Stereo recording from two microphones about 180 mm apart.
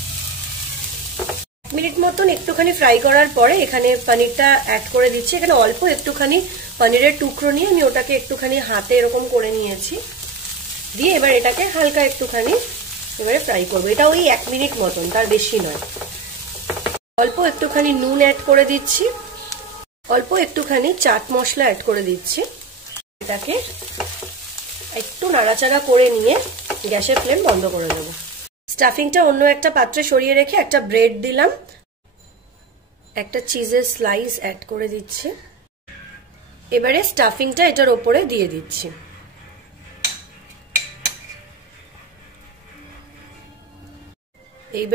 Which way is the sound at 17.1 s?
50° right (ahead or behind).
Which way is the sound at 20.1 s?
50° right (ahead or behind).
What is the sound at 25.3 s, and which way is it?
Speech, 35° right (ahead or behind).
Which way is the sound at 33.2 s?
50° right (ahead or behind).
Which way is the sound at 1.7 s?
40° right (ahead or behind).